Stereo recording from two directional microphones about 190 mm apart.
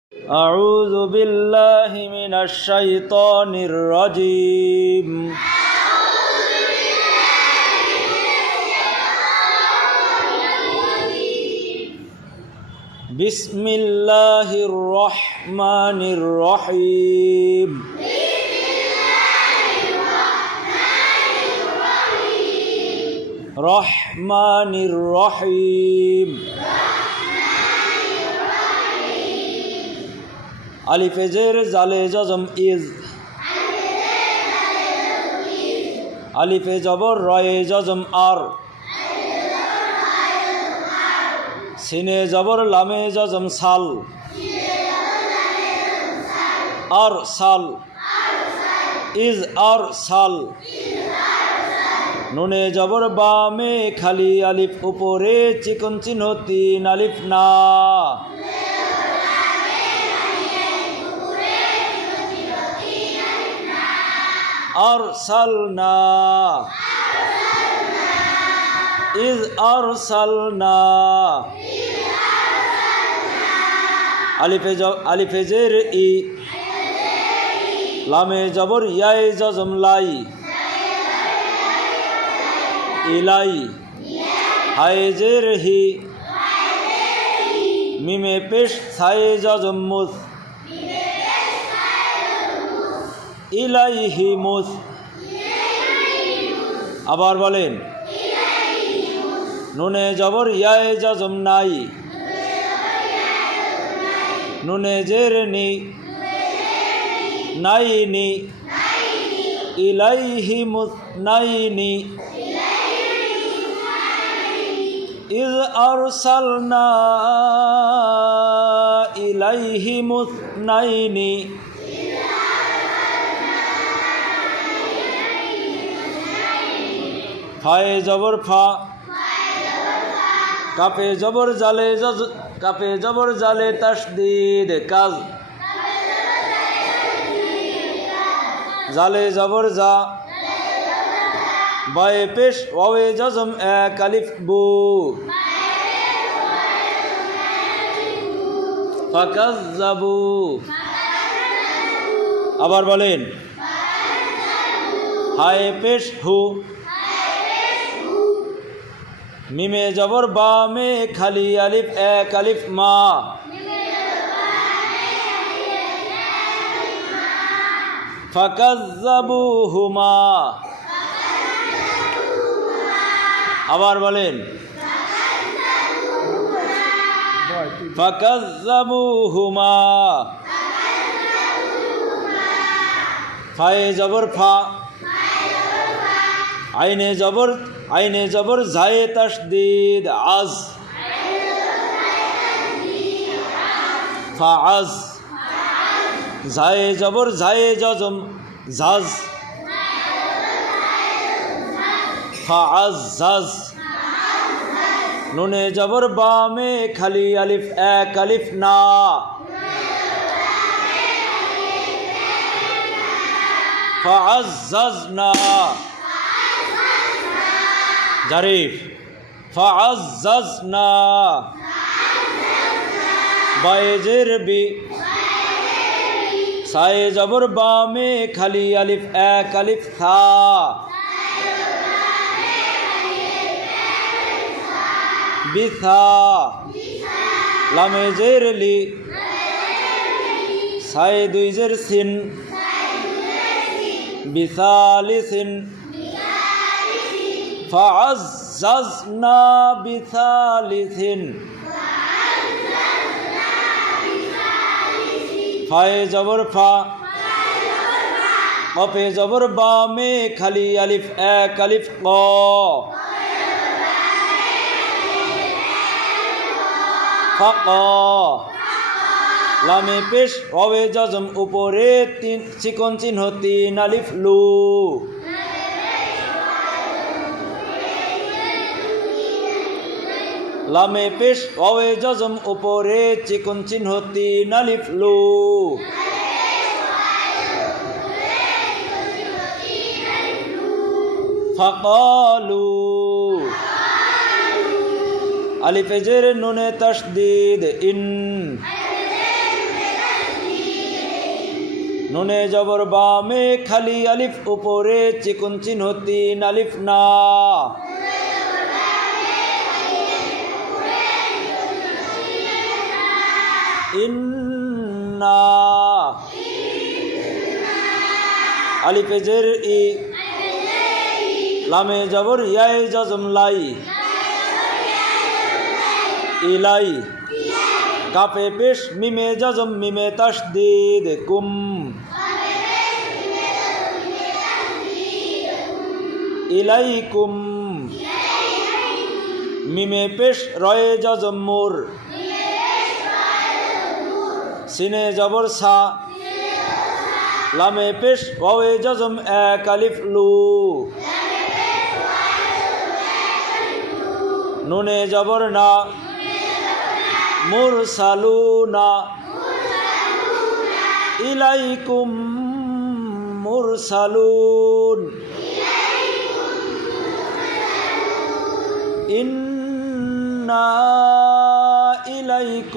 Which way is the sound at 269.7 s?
25° right (ahead or behind).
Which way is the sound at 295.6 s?
25° right (ahead or behind).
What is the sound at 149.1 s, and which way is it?
Mantra, 25° right (ahead or behind).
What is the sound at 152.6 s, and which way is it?
Mantra, 20° right (ahead or behind).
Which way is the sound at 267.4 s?
20° right (ahead or behind).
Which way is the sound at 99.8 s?
25° right (ahead or behind).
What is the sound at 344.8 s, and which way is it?
Mantra, 20° right (ahead or behind).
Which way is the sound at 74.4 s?
20° right (ahead or behind).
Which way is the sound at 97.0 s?
25° right (ahead or behind).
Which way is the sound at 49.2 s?
25° right (ahead or behind).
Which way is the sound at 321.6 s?
20° right (ahead or behind).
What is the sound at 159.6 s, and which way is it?
Mantra, 25° right (ahead or behind).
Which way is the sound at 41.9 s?
20° right (ahead or behind).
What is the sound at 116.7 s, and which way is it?
Music, 20° right (ahead or behind).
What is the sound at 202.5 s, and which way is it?
Music, 25° right (ahead or behind).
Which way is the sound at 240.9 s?
25° right (ahead or behind).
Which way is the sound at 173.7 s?
25° right (ahead or behind).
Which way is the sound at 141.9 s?
20° right (ahead or behind).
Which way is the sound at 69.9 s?
20° right (ahead or behind).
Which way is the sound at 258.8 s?
20° right (ahead or behind).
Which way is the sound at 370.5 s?
20° right (ahead or behind).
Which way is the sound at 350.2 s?
35° right (ahead or behind).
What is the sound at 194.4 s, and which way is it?
Music, 25° right (ahead or behind).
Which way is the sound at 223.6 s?
25° right (ahead or behind).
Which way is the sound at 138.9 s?
20° right (ahead or behind).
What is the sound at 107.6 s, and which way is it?
A man's voice, 25° right (ahead or behind).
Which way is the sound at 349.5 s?
20° right (ahead or behind).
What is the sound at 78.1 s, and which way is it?
Speech, 25° right (ahead or behind).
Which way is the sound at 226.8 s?
25° right (ahead or behind).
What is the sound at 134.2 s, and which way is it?
Mantra, 70° right (ahead or behind).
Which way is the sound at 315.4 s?
20° right (ahead or behind).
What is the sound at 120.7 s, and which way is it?
A man's voice, 25° right (ahead or behind).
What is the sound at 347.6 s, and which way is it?
Mantra, 25° right (ahead or behind).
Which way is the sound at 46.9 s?
25° right (ahead or behind).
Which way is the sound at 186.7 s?
25° right (ahead or behind).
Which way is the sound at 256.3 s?
20° right (ahead or behind).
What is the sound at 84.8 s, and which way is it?
Speech, 20° right (ahead or behind).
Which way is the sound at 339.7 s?
25° right (ahead or behind).